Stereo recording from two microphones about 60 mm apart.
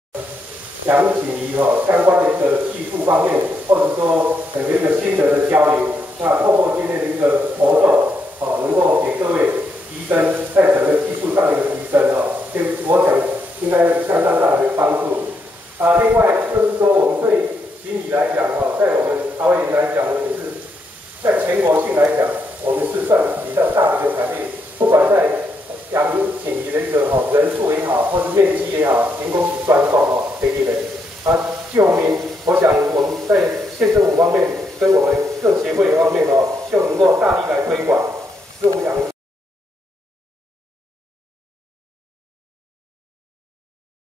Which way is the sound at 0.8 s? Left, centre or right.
Right.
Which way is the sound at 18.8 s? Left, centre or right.
Right.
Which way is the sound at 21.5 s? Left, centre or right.
Right.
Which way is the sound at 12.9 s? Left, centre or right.
Right.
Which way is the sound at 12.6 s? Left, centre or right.
Right.